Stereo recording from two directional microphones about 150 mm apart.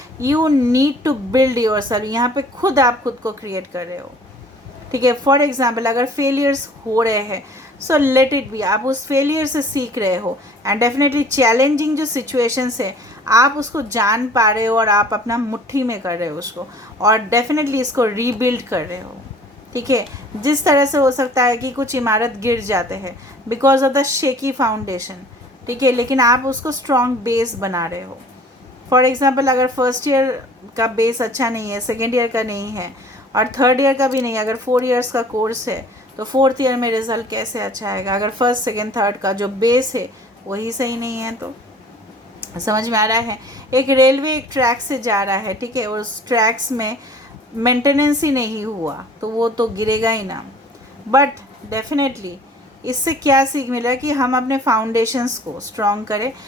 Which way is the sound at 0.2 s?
25° right (ahead or behind).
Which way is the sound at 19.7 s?
20° right (ahead or behind).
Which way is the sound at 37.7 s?
25° right (ahead or behind).